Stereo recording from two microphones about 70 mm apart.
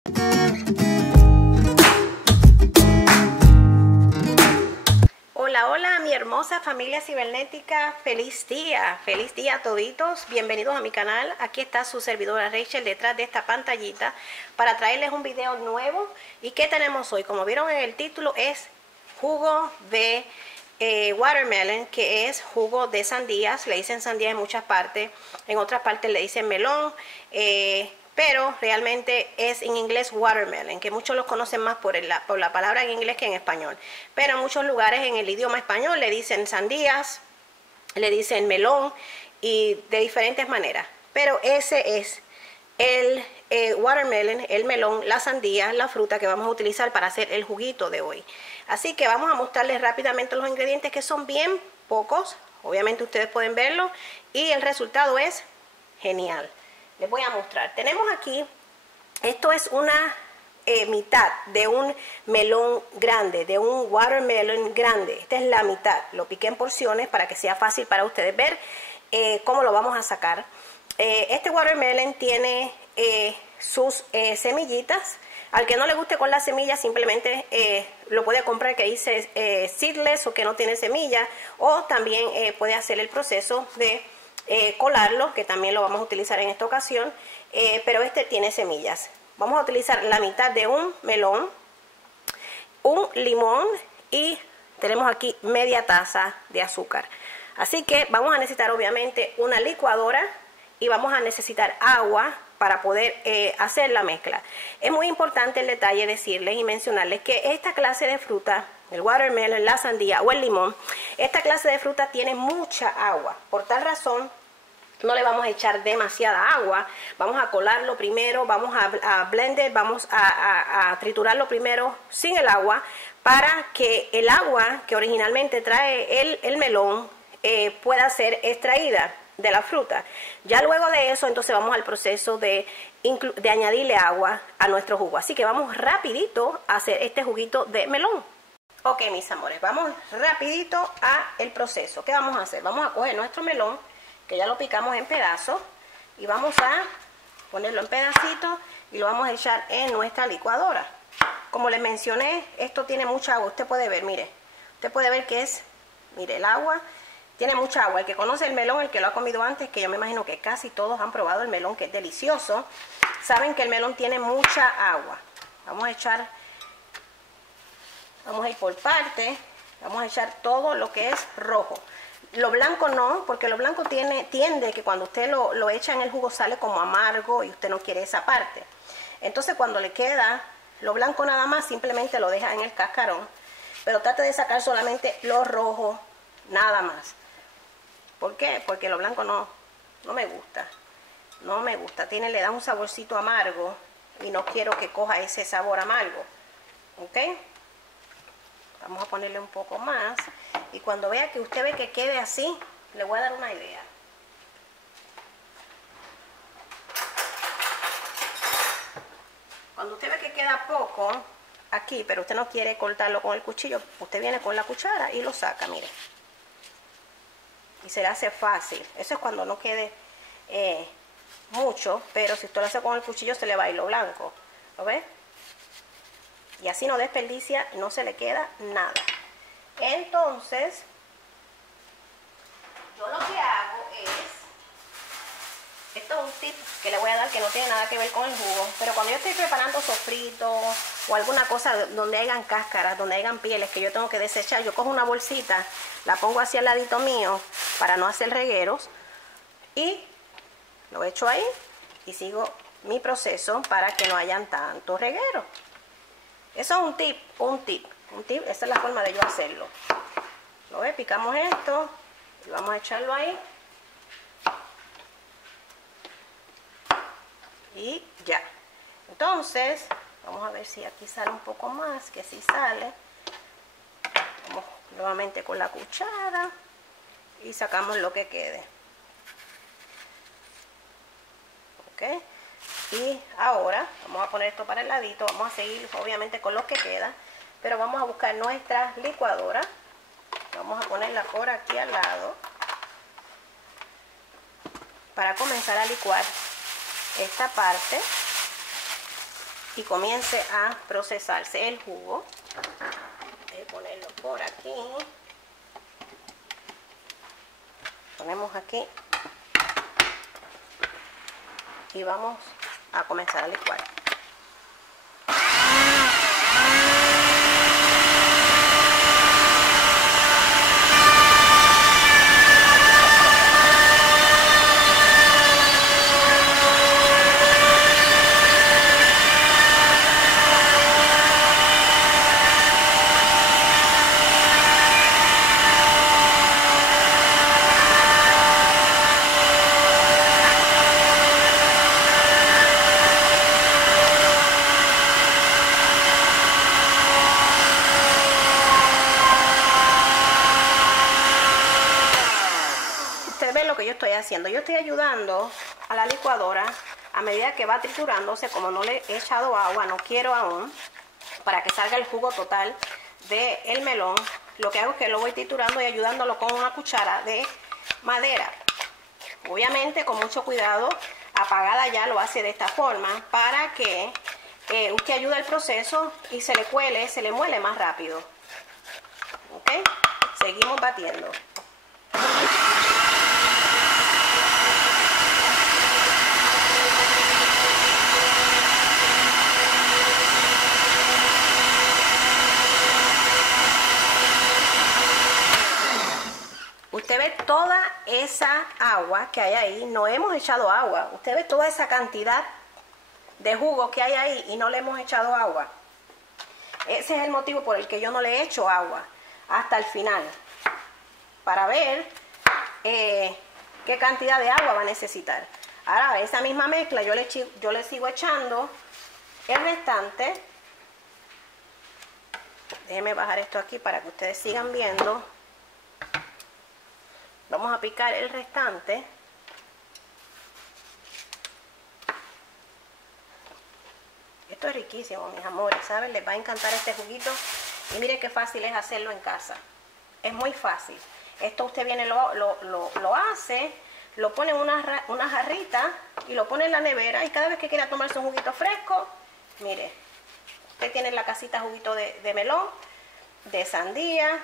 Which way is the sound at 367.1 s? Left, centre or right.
Left.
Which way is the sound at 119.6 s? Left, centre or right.
Left.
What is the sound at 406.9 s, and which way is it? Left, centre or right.
Speech, left.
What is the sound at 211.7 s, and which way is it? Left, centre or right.
A woman's voice, left.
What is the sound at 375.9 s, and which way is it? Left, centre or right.
Speech, centre.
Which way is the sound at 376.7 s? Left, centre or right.
Left.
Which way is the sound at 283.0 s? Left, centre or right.
Left.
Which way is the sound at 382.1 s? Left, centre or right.
Centre.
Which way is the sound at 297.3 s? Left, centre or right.
Left.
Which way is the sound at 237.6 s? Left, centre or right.
Left.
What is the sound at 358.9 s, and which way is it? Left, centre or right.
Speech, left.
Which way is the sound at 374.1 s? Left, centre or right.
Centre.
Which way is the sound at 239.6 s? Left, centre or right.
Left.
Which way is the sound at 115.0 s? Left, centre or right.
Centre.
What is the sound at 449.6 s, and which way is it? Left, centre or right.
A woman's voice, left.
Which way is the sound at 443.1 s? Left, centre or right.
Left.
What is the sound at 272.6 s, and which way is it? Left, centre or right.
Speech, left.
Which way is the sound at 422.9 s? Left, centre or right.
Left.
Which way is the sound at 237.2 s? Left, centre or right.
Left.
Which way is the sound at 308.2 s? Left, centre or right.
Left.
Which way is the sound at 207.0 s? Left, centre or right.
Centre.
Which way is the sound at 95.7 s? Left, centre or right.
Left.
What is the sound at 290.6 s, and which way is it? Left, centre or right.
Speech, left.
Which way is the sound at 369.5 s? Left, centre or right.
Left.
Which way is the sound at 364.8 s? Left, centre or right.
Left.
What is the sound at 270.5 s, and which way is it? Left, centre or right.
Speech, left.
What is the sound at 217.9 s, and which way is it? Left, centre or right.
Speech, left.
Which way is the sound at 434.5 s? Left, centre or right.
Left.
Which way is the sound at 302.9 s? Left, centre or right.
Centre.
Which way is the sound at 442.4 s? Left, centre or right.
Left.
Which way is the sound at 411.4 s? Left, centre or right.
Left.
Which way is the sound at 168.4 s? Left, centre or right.
Left.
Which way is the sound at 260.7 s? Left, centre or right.
Left.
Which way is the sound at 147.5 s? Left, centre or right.
Left.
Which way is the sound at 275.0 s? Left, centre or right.
Left.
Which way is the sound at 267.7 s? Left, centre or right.
Left.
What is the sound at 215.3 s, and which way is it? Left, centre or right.
Speech, left.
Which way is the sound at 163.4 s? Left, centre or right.
Left.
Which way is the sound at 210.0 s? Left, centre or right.
Left.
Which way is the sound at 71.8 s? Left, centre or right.
Left.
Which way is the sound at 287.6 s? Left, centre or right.
Left.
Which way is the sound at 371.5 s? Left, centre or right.
Left.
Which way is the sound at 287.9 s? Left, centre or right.
Centre.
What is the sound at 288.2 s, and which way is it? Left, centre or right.
Speech, left.